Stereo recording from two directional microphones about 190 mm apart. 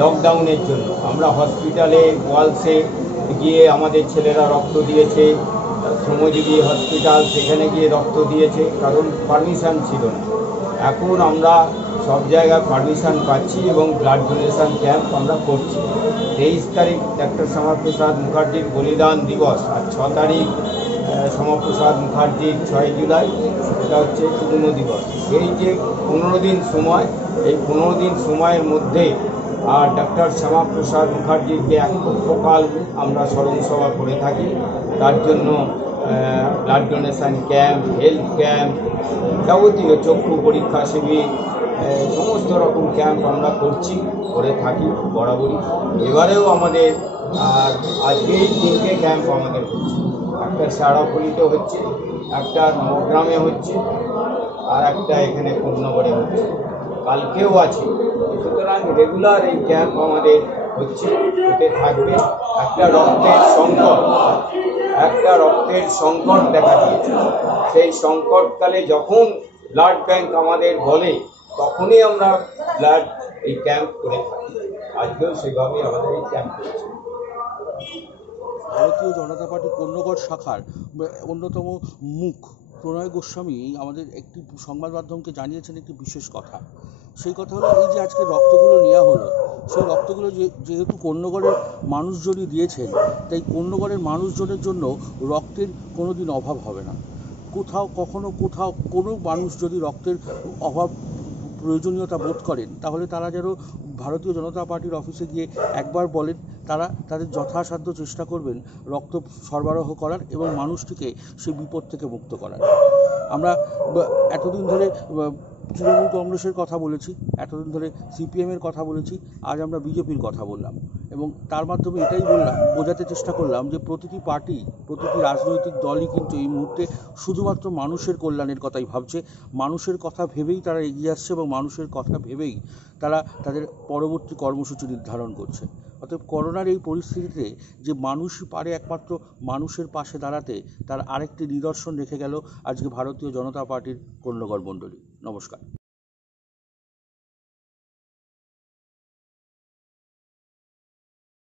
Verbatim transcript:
লকডাউনের জন্য আমরা হসপিটালে ওয়ালসে গিয়ে আমাদের ছেলেরা রক্ত দিয়েছে, শ্রমজীবী হসপিটাল সেখানে গিয়ে রক্ত দিয়েছে, কারণ পারমিশন ছিল না। এখন আমরা সব জায়গায় পারমিশন পাচ্ছি এবং ব্লাড ডোনেশন ক্যাম্প আমরা করছি। তেইশ তারিখ ডক্টর শ্যামাপ্রসাদ মুখার্জির বলিদান দিবস, আর ছ তারিখ শ্যামাপ্রসাদ মুখার্জির ছয় জুলাই সেটা হচ্ছে পূর্ণ দিবস। এই যে পনেরো দিন সময়, এই পনেরো দিন সময়ের মধ্যে আর ডক্টর শ্যামাপ্রসাদ মুখার্জিকে এক পক্ষকাল আমরা স্মরণ সভা করে থাকি। তার জন্য blood donation camp, health camp, যাবতীয় চক্ষু পরীক্ষা শিবির, সমস্ত রকম ক্যাম্প আমরা করছি, করে থাকি বরাবরই। এবারেও আমাদের আর আজকেই তিনটে ক্যাম্প আমাদের হচ্ছে, একটা সারাফুলিতে হচ্ছে, একটা নবগ্রামে হচ্ছে, আর একটা এখানে কোন্নগরে হচ্ছে, কালকেও আছে। সুতরাং রেগুলার এই ক্যাম্প আমাদের হচ্ছে, হতে থাকবে। একটা রক্তের সংকট একটা রক্তের সংকট দেখা দিয়েছে। সেই সংকটকালে যখন ব্লাড ব্যাংক আমাদের বলে তখনই আমরা ব্লাড এই ক্যাম্প করে থাকি। আজকেও সেভাবে আমাদের এই ক্যাম্প করেছে। ভারতীয় জনতা পার্টি কোন্নগর শাখার অন্যতম মুখ প্রণয় গোস্বামী আমাদের একটি সংবাদ মাধ্যমকে জানিয়েছেন একটি বিশেষ কথা। সেই কথা হলো এই যে আজকে রক্তগুলো নেওয়া হলো, সেই রক্তগুলো যেহেতু কোন্নগরের মানুষজনই দিয়েছেন, তাই কোন্নগরের মানুষজনের জন্য রক্তের কোনো দিন অভাব হবে না। কোথাও কখনো কোথাও কোনো মানুষ যদি রক্তের অভাব প্রয়োজনীয়তা বোধ করেন, তাহলে তারা যেন ভারতীয় জনতা পার্টির অফিসে গিয়ে একবার বলেন, তারা তাদের যথাসাধ্য চেষ্টা করবেন রক্ত সরবরাহ করার এবং মানুষটিকে সেই বিপদ থেকে মুক্ত করার। আমরা এতদিন ধরে তৃণমূল কংগ্রেসের কথা বলেছি, এতদিন ধরে সিপিএমের কথা বলেছি, আজ আমরা বিজেপির কথা বললাম এবং তার মাধ্যমে এটাই বললাম, বোঝাতে চেষ্টা করলাম যে প্রতিটি পার্টি, প্রতিটি রাজনৈতিক দলই কিন্তু এই মুহূর্তে শুধুমাত্র মানুষের কল্যাণের কথাই ভাবছে, মানুষের কথা ভেবেই তারা এগিয়ে আসছে এবং মানুষের কথা ভেবেই তারা তাদের পরবর্তী কর্মসূচি নির্ধারণ করছে। অতএব করোনার এই পরিস্থিতিতে যে মানুষই পারে একমাত্র মানুষের পাশে দাঁড়াতে, তার আরেকটি নিদর্শন রেখে গেল আজকে ভারতীয় জনতা পার্টির কোন্নগর মণ্ডলী। নমস্কার।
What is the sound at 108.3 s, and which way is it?
Speech, 5° left (ahead or behind).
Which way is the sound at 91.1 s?
5° left (ahead or behind).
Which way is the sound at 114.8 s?
Centre (ahead or behind).